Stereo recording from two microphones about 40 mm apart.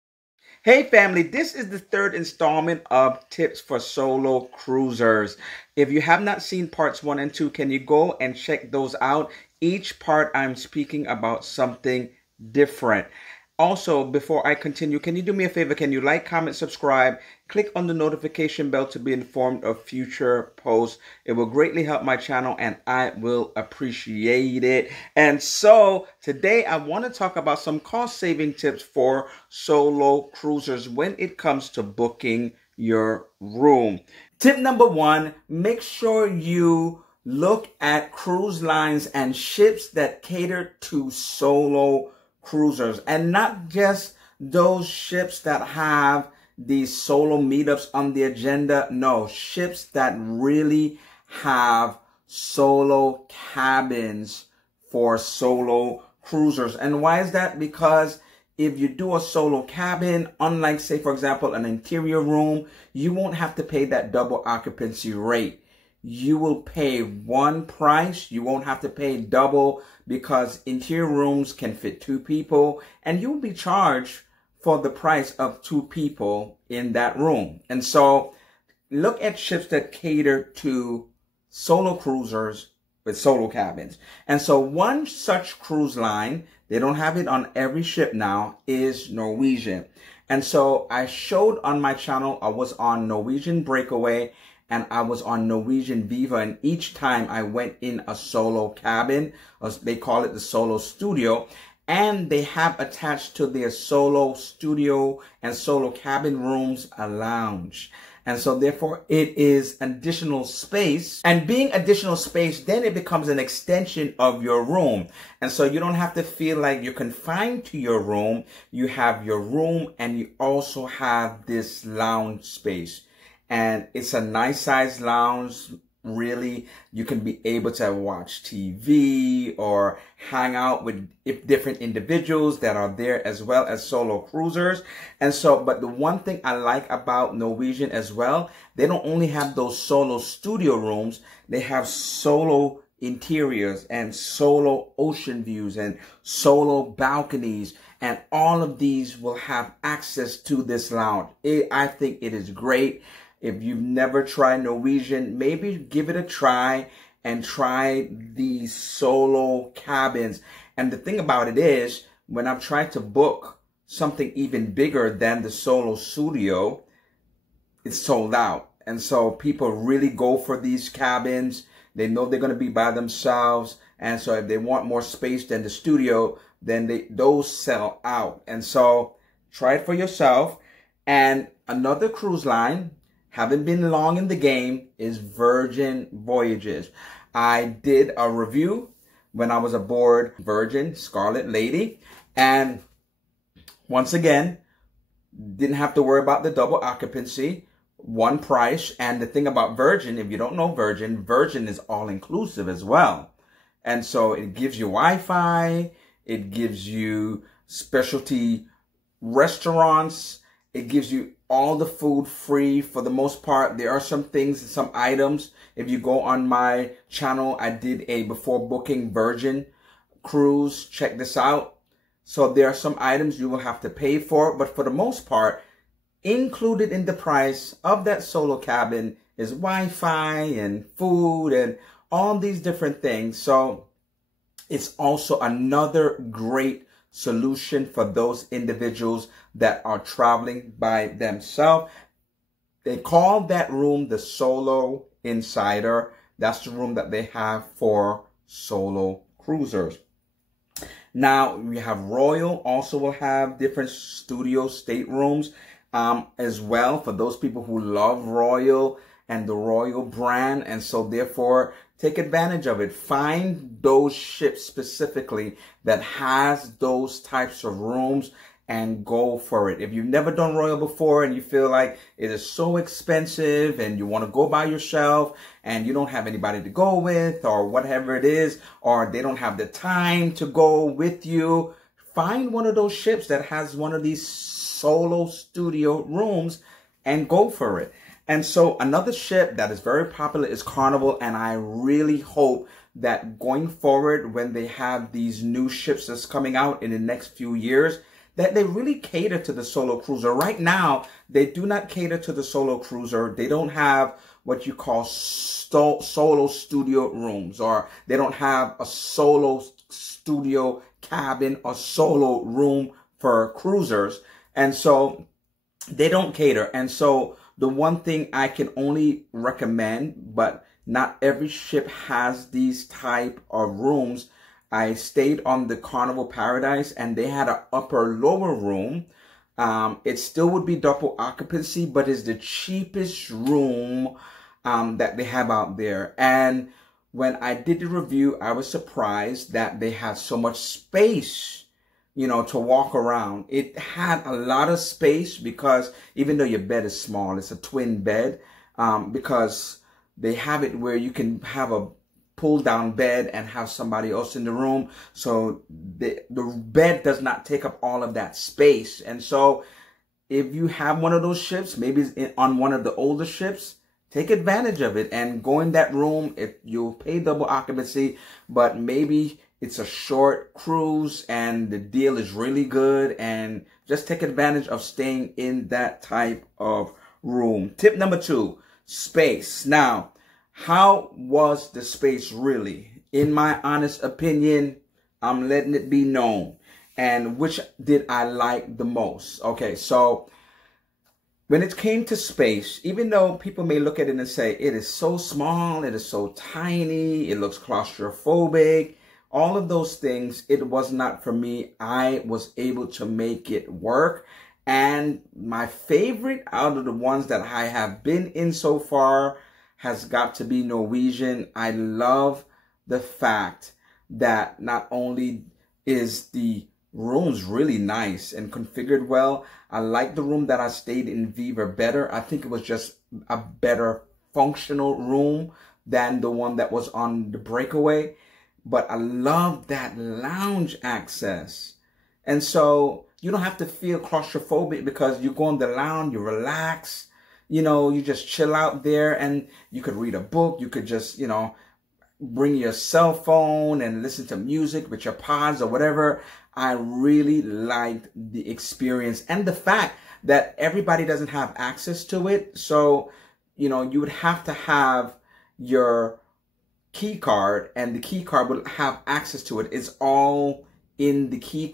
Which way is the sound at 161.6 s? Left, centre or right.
Centre.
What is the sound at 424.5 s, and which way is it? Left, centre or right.
Speech, right.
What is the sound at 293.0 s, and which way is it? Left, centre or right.
Speech, centre.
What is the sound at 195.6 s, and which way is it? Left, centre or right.
Speech, centre.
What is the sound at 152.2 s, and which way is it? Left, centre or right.
Speech, centre.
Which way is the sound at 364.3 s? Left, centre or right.
Centre.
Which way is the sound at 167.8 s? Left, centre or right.
Centre.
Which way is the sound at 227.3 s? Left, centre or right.
Centre.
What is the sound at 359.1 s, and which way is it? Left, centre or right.
Speech, right.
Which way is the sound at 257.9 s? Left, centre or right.
Centre.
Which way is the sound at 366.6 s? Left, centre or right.
Right.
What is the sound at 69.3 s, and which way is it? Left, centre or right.
Speech, centre.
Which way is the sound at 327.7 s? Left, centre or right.
Right.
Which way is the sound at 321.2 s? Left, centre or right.
Right.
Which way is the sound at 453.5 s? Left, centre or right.
Right.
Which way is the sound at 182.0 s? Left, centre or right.
Right.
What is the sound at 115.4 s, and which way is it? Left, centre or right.
Speech, centre.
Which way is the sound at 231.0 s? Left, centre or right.
Centre.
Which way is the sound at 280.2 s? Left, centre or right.
Centre.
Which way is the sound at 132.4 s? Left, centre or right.
Centre.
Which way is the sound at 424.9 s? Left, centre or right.
Centre.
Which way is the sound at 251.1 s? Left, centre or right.
Centre.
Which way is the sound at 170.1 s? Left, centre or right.
Centre.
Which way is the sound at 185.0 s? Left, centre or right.
Centre.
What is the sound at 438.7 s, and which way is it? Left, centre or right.
Speech, centre.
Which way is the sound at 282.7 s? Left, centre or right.
Centre.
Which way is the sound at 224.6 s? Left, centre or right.
Centre.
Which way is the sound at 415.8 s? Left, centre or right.
Centre.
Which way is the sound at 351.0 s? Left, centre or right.
Right.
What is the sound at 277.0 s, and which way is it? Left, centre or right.
Speech, centre.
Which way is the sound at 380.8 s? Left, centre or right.
Centre.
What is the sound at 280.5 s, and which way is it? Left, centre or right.
Speech, centre.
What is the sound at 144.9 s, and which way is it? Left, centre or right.
Speech, right.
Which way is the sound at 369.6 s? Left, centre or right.
Centre.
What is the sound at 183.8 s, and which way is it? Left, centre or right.
Speech, centre.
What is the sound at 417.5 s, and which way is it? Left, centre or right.
Speech, centre.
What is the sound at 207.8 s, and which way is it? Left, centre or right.
Speech, centre.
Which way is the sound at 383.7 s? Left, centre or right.
Centre.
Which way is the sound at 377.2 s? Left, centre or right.
Centre.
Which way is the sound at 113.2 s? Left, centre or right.
Centre.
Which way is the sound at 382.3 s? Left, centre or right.
Centre.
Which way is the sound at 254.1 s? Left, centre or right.
Centre.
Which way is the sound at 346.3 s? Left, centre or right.
Centre.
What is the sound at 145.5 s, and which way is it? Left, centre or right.
Speech, centre.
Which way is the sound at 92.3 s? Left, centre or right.
Right.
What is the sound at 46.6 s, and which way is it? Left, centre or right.
Speech, centre.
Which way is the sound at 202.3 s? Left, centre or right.
Right.